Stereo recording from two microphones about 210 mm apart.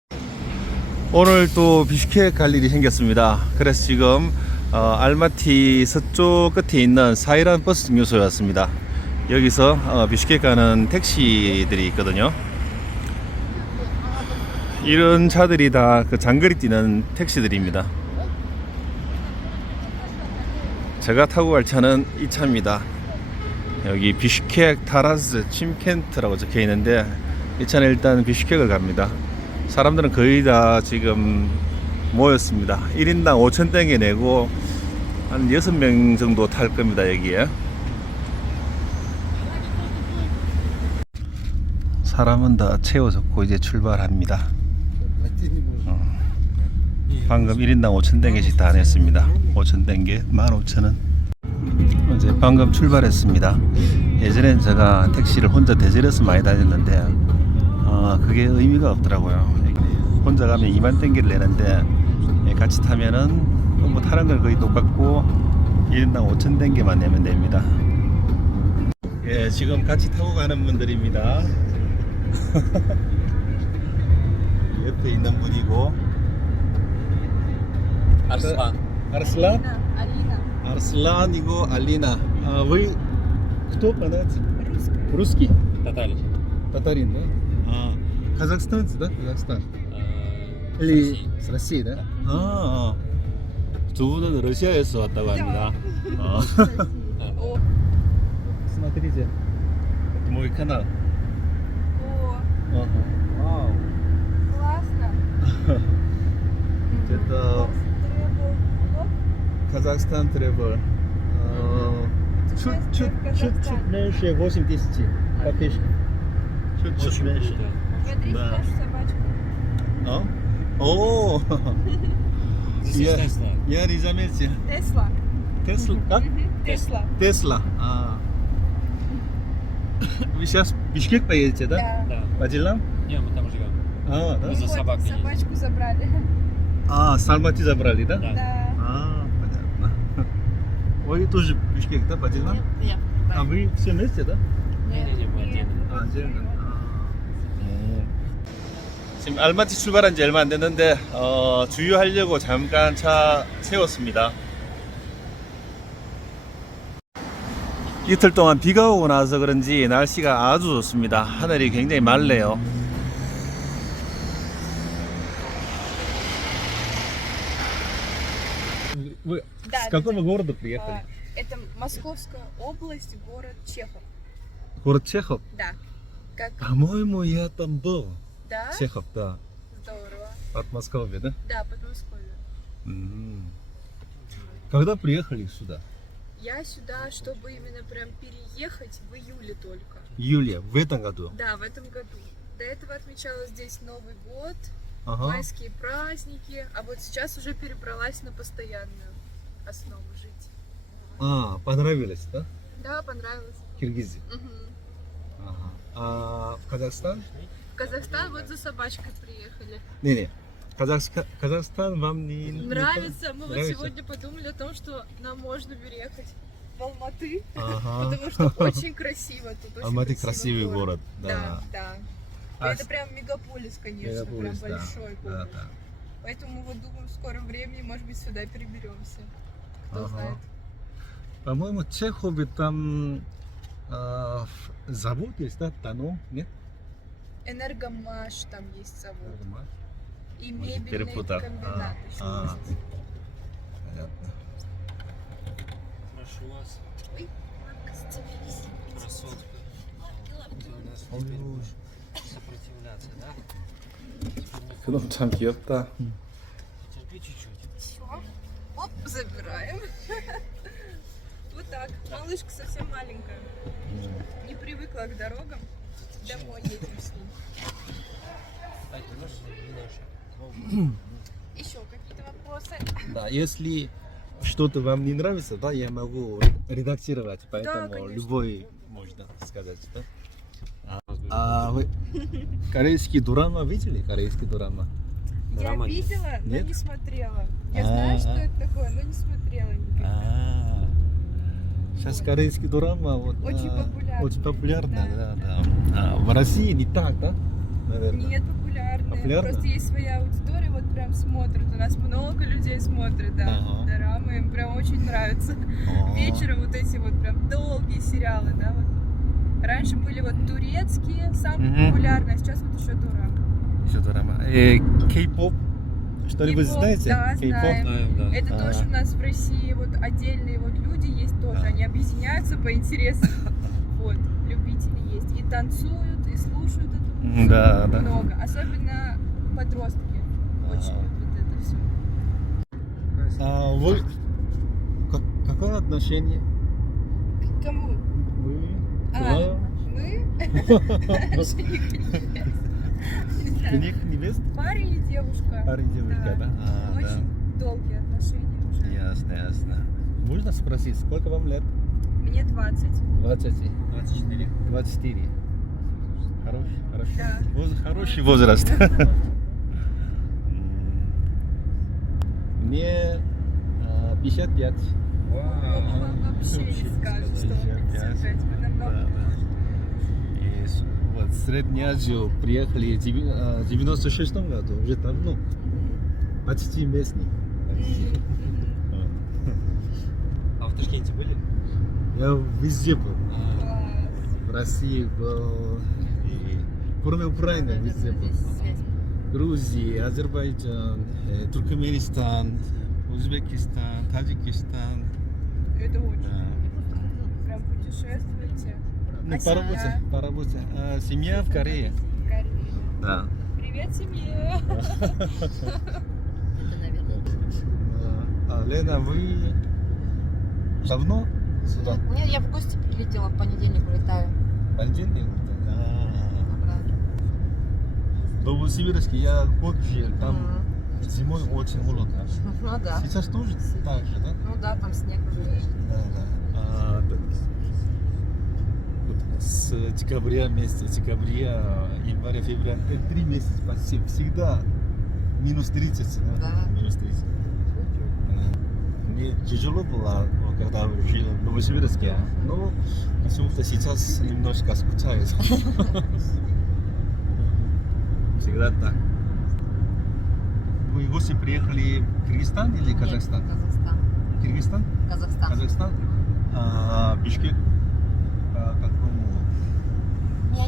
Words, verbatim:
오늘 또 비슈케크 갈 일이 생겼습니다. 그래서 지금 어, 알마티 서쪽 끝에 있는 사이란 버스 정류소에 왔습니다. 여기서 어, 비슈케크 가는 택시들이 있거든요. 이런 차들이 다 그 장거리 뛰는 택시들입니다. 제가 타고 갈 차는 이 차입니다. 여기 비슈케크 타라스 침켄트라고 적혀 있는데 이 차는 일단 비슈케크를 갑니다. 사람들은 거의 다 지금 모였습니다. 일 인당 오천 땡게 내고 한 여섯 명 정도 탈 겁니다. 여기에 사람은 다 채워졌고 이제 출발합니다. 어. 방금 일 인당 오천 땡게씩 다 냈습니다. 오천 땡게 만 오천 원. 이제 방금 출발했습니다. 예전엔 제가 택시를 혼자 대절해서 많이 다녔는데 어, 그게 의미가 없더라고요. 혼자 가면 이만 땡게를 내는데 같이 타면은 뭐 타는 건 거의 똑같고 일 인당 오천 땡게만 내면 됩니다. 예, 지금 같이 타고 가는 분들입니다. 옆에 있는 분이고 아르슬란 아르슬란? 아르슬란이고 알리나. 아, вы кто понять? Русский? Татарин. Татарин, да? А, казахстанцы, да? Казахстан. Или с России, да? 아, 두 분은 러시아에서 왔다고 합니다. 어. Смотрите, это мой канал. О, вау. Классно. Это Казахстан тревел. Чуть-чуть, чуть-чуть меньше восемь тысяч подписчиков. Чуть-чуть меньше. Смотрите нашу собачку. А? О, я, я не заметил. Тесла. Тесла? Как? Тесла. Тесла. А. Вы сейчас в Бишкек поедете, да? Да. По делам? Нет, мы там живем. А, да? Мы за собакой ездим. Собачку забрали. А, с Алматы забрали, да? Да. А, понятно. Вы тоже в Бишкек, да, по делам? Нет, нет. А вы все вместе, да? Нет, нет, мы отдельно. А, отдельно. 지금 알마티 출발한 지 얼마 안 됐는데 어, 주유하려고 잠깐 차 세웠습니다. 이틀 동안 비가 오고 나서 그런지 날씨가 아주 좋습니다. 하늘이 굉장히 맑네요. Вы с какого города приехали? Это Московская область, город Чехов. Город Чехов? Да. По-моему, я там был. Да? Чехов, да. Здорово. Подмосковье, да? Да, Подмосковье. Mm-hmm. Когда приехали сюда? Я сюда, чтобы именно прям переехать в июле только. Июле, в этом году? Да, в этом году. До этого отмечала здесь Новый год, ага. майские праздники, а вот сейчас уже перебралась на постоянную основу жить. А, понравилось, да? Да, понравилось. Киргизия? Угу. Ага. А в Казахстан? В Казахстан вот за собачкой приехали. Не-не, Казахстан, Казахстан вам не нравится? Не Мы нравится? Вот сегодня подумали о том, что нам можно переехать в Алматы, ага. потому что очень красиво тут. Алматы красивый город. город да. Да, да. А это прям мегаполис, конечно, мегаполис, прям большой да, город. Да, да. Поэтому вот думаю, в скором времени, может быть, сюда переберемся. Кто ага. знает. По-моему, в Чехове там э, завод есть, да? Тано, нет? Энергомаш там есть завод. Энергомаш? И мебельный комбинат а, еще а, есть. Понятно. Прошу вас. Ой, мамка, остановись. Красотка. Ты у нас теперь будешь сопротивляться, да? 그럼 참 귀엽다. Терпи чуть-чуть. Все. Оп, забираем. Вот так. Малышка совсем маленькая. Не привыкла к дорогам. Домой едем с ним. Еще какие-то вопросы? Да, если что-то вам не нравится, да, я могу редактировать, поэтому да, любой можно сказать, да? А, а вы корейский драма видели? Корейский драма? Я драма видела, нет? но не смотрела. Я а -а -а. знаю, что это такое, но не смотрела никогда. А -а -а. Сейчас вот. корейский драма вот, очень а, популярный. Очень популярный, да, да, да. А, в России не так, да? Наверное. Нет, популярный. Популярно? Просто есть своя аудитория, вот прям смотрят. У нас много людей смотрят, да, ага. дорамы, им прям очень нравится. Ага. Вечером вот эти вот прям долгие сериалы, да, вот. Раньше были вот турецкие, самые mm-hmm. популярные, а сейчас вот еще дорама. Еще дорама. Э, кей-поп, что-нибудь знаете? Да, знаем. знаем да. Это а-а. тоже у нас в России вот отдельные вот люди есть тоже, а. они объединяются по интересам. Вот, любители есть. И танцуют, и слушают это музыку. Да, да. Много. Особенно подростки очень любят это все. А вы как, какое отношение? К кому? Вы? А, мы? Жених, невеста? Парень и девушка. Парень и девушка, да? А, очень долгие отношения уже. Ясно, ясно. Можно спросить, сколько вам лет? Мне двадцать. двадцать. двадцать четыре. двадцать четыре. Хороший, хороший. Да. Воз, хороший возраст. Мне пятьдесят пять. Вообще не скажешь, что пятьдесят пять. Вы намного. Да, да. И вот в Среднюю Азию приехали в девяносто шестом году, уже давно. Почти местный. А в Ташкенте были? Я везде был. А, в России был, и кроме Украины везде был. Грузия, Азербайджан, Туркменистан, Узбекистан, Таджикистан. Это очень. Да. Прям путешествуете. Ну, а по работе, по работе. А, семья в Корее. В Корее. Да. Привет, семье. А, Лена, вы давно сюда? Нет, я в гости прилетела, в понедельник улетаю. Понедельник? Новосибирске я год жил, там mm-hmm. зимой очень холодно. Ну да. Сейчас тоже так же, да? Ну да, там снег уже есть. Да, да. А, да. С декабря месяца, декабря, января, февраля, три месяца почти всегда минус тридцать, да? Да. Минус тридцать. Мне тяжело было, когда жил в Новосибирске, но почему-то сейчас немножко скучаю. Всегда так. Вы в гости приехали в Кыргызстан или Казахстан? Нет, Казахстан. Кыргызстан? Казахстан. Казахстан? А, Бишкек? По какому? Я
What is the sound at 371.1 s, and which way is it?
Speech, 35° right (ahead or behind).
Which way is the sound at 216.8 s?
10° left (ahead or behind).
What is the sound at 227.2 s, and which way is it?
Speech, 10° left (ahead or behind).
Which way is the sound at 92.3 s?
30° right (ahead or behind).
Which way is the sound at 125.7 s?
30° right (ahead or behind).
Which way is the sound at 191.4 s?
20° left (ahead or behind).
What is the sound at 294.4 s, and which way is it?
Speech, 20° right (ahead or behind).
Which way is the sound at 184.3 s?
5° right (ahead or behind).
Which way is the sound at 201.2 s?
15° right (ahead or behind).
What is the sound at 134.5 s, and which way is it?
Speech, 35° left (ahead or behind).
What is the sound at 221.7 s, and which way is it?
Speech, 10° left (ahead or behind).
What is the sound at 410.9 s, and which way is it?
Speech, 15° right (ahead or behind).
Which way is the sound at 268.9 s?
30° left (ahead or behind).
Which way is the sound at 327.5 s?
40° right (ahead or behind).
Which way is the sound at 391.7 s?
30° right (ahead or behind).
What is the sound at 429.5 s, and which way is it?
Speech, 20° right (ahead or behind).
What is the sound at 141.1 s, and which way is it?
Speech, 5° right (ahead or behind).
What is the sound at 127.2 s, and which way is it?
Speech, 20° right (ahead or behind).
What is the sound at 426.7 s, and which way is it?
Speech, 25° right (ahead or behind).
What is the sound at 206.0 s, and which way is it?
Speech, 15° right (ahead or behind).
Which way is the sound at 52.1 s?
Centre (ahead or behind).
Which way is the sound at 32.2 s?
15° left (ahead or behind).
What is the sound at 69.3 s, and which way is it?
Speech, centre (ahead or behind).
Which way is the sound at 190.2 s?
15° right (ahead or behind).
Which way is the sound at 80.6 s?
20° right (ahead or behind).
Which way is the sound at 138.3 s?
15° left (ahead or behind).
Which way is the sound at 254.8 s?
20° right (ahead or behind).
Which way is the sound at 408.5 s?
15° right (ahead or behind).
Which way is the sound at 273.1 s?
20° right (ahead or behind).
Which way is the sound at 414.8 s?
25° right (ahead or behind).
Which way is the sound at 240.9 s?
10° right (ahead or behind).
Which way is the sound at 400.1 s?
30° right (ahead or behind).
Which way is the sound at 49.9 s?
10° right (ahead or behind).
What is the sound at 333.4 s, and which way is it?
Speech, 35° right (ahead or behind).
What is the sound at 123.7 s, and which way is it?
Speech, 30° right (ahead or behind).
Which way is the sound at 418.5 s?
25° right (ahead or behind).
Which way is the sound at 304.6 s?
5° right (ahead or behind).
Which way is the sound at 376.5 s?
15° right (ahead or behind).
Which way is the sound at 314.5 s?
45° right (ahead or behind).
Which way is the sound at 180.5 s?
15° right (ahead or behind).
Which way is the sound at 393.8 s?
45° right (ahead or behind).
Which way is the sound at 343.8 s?
35° right (ahead or behind).